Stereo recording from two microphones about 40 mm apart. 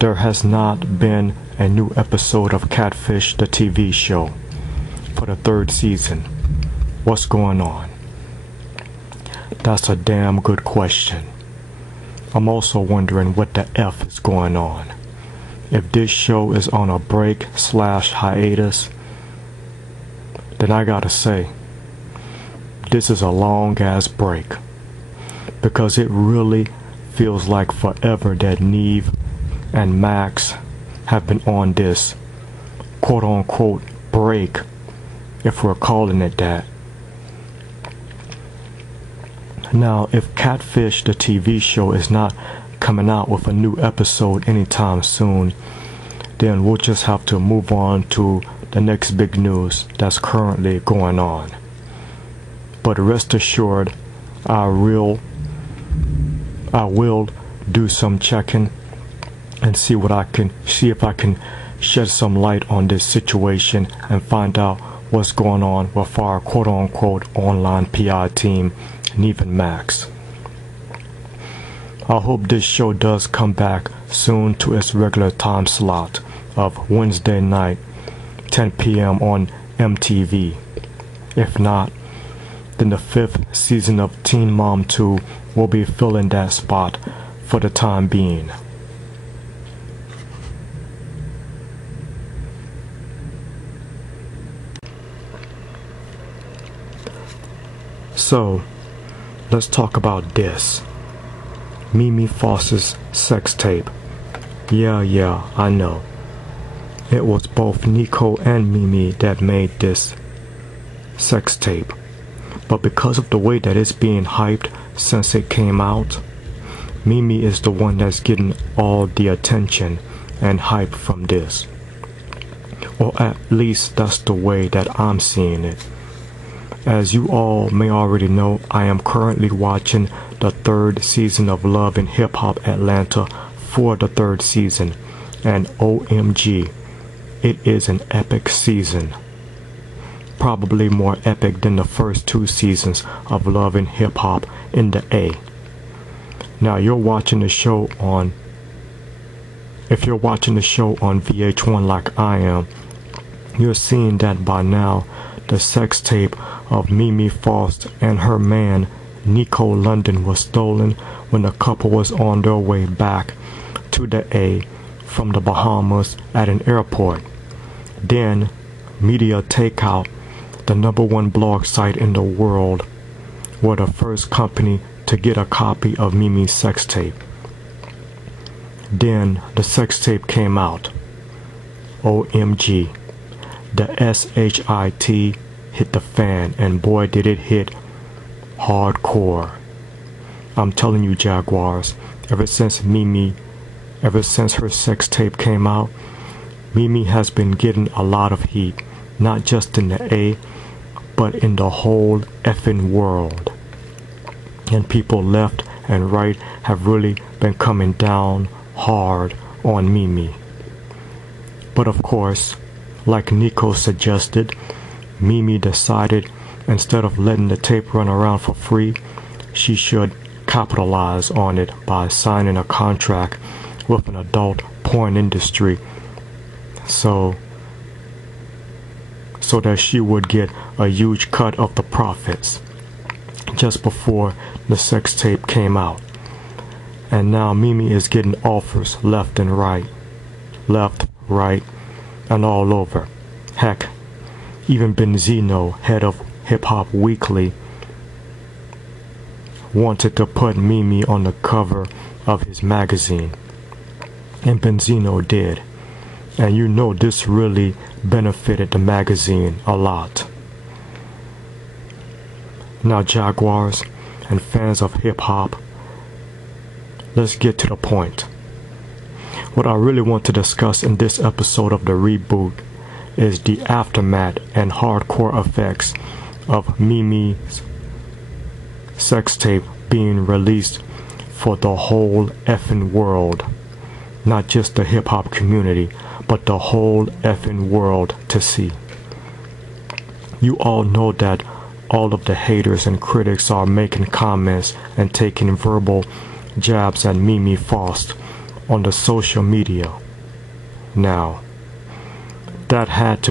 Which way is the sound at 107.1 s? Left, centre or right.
Right.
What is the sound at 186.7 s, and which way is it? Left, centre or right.
Speech, right.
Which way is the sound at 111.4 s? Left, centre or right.
Right.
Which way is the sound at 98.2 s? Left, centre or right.
Right.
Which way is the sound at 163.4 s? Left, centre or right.
Right.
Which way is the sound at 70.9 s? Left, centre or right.
Right.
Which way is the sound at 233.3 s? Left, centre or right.
Right.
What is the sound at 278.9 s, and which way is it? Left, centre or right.
Speech, right.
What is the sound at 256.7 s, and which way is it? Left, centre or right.
Speech, right.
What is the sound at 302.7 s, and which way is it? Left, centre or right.
Speech, right.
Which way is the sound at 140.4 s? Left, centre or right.
Right.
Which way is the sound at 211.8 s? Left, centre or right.
Right.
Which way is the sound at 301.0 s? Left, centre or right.
Right.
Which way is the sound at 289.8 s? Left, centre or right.
Right.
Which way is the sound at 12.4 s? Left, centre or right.
Right.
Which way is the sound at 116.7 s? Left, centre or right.
Right.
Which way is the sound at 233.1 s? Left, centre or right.
Right.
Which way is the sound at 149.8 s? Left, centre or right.
Right.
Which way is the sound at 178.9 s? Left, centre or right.
Right.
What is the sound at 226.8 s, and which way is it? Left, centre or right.
Speech, right.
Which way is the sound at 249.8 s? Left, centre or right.
Right.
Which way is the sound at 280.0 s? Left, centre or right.
Right.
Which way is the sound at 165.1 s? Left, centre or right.
Right.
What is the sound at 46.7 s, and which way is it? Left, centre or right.
Speech, right.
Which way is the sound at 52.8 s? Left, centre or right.
Right.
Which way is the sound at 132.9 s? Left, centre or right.
Right.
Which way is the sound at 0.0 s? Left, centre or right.
Right.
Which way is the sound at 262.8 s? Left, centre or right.
Right.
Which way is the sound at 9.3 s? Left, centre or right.
Right.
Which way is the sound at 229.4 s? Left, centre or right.
Right.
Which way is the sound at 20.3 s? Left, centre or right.
Right.